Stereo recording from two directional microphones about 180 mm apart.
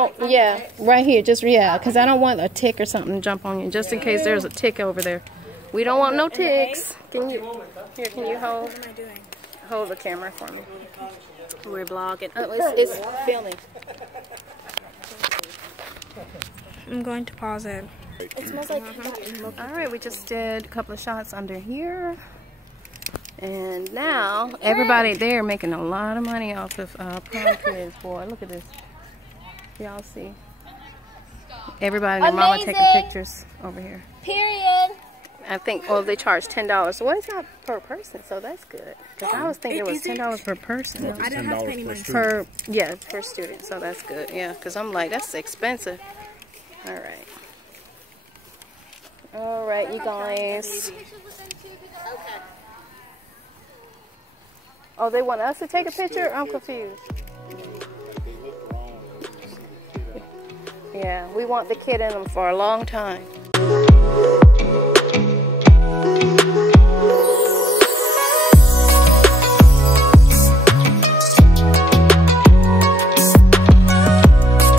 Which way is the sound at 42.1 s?
15° right (ahead or behind).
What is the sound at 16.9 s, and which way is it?
Speech, centre (ahead or behind).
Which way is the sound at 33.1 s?
15° right (ahead or behind).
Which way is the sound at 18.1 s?
40° right (ahead or behind).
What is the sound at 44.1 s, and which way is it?
Speech, centre (ahead or behind).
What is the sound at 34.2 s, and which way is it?
Speech, 35° left (ahead or behind).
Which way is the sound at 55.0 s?
15° right (ahead or behind).